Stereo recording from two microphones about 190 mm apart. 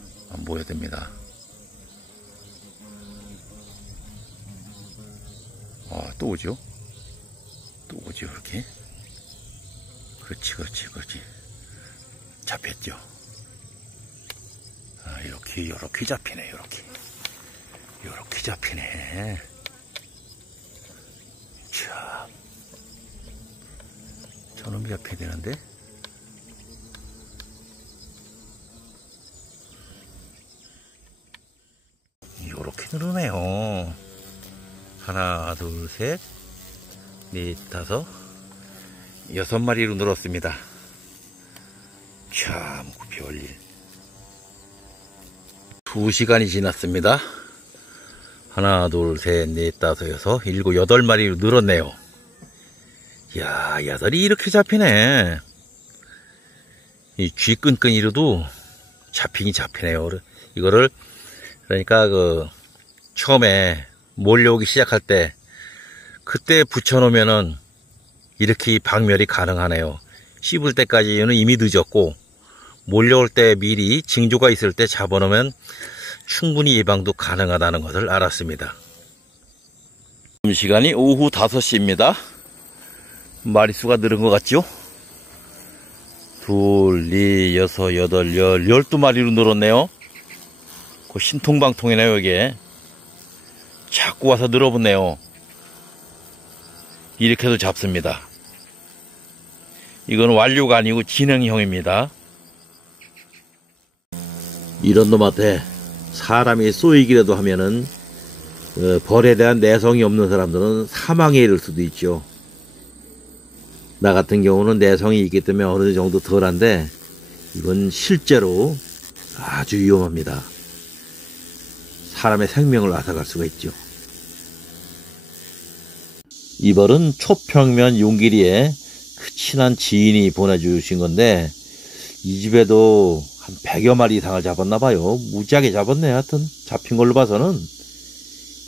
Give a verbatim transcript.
모여듭니다. 아, 또 오죠? 또 오죠, 이렇게. 그렇지, 그렇지, 그렇지. 잡혔죠? 아, 이렇게, 이렇게 잡히네, 이렇게. 이렇게 잡히네. 참. 저놈이 잡혀야 되는데. 이렇게 누르네요. 하나, 둘, 셋, 넷, 다섯, 여섯 마리로 늘었습니다. 참, 별일. 두 시간이 지났습니다. 하나, 둘, 셋, 넷, 다섯, 여섯, 일곱, 여덟 마리로 늘었네요. 이야, 야들이 이렇게 잡히네. 이 쥐끈끈이로도 잡히긴 잡히네요. 이거를, 그러니까 그, 처음에 몰려오기 시작할 때, 그때 붙여놓으면은, 이렇게 박멸이 가능하네요. 씹을 때까지는 이미 늦었고, 몰려올 때 미리 징조가 있을 때 잡아놓으면 충분히 예방도 가능하다는 것을 알았습니다. 지금 시간이 오후 다섯 시입니다. 마리수가 늘은 것 같죠? 둘, 네, 여섯, 여덟, 열, 열두 마리로 늘었네요. 그 신통방통이네요, 이게. 자꾸 와서 늘어붙네요. 이렇게 해도 잡습니다. 이건 완료가 아니고 진행형입니다. 이런 놈한테 사람이 쏘이기라도 하면은 어, 벌에 대한 내성이 없는 사람들은 사망에 이를 수도 있죠. 나 같은 경우는 내성이 있기 때문에 어느 정도 덜한데 이건 실제로 아주 위험합니다. 사람의 생명을 앗아갈 수가 있죠. 이 벌은 초평면 용길이에 친한 지인이 보내주신 건데 이 집에도 한 백여 마리 이상을 잡았나봐요. 무지하게 잡았네. 하여튼 잡힌 걸로 봐서는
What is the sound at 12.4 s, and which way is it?
Speech, 10° left (ahead or behind).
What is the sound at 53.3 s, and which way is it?
Speech, 15° left (ahead or behind).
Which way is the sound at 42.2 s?
10° left (ahead or behind).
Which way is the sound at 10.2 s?
10° left (ahead or behind).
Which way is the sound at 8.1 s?
10° left (ahead or behind).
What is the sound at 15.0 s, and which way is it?
Speech, 10° left (ahead or behind).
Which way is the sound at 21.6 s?
15° left (ahead or behind).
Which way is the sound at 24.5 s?
15° left (ahead or behind).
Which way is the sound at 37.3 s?
10° left (ahead or behind).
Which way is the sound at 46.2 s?
15° left (ahead or behind).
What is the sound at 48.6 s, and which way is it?
Speech, 15° left (ahead or behind).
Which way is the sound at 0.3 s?
15° left (ahead or behind).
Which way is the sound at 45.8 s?
10° left (ahead or behind).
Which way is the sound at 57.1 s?
15° left (ahead or behind).